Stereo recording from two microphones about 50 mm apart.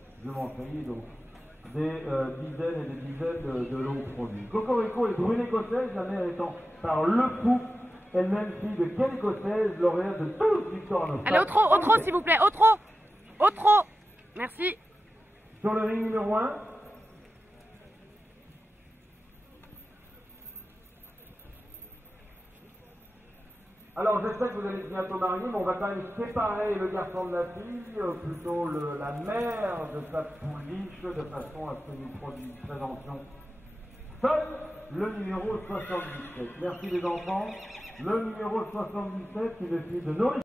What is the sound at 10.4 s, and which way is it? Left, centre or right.
A man's voice, left.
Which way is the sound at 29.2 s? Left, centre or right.
Right.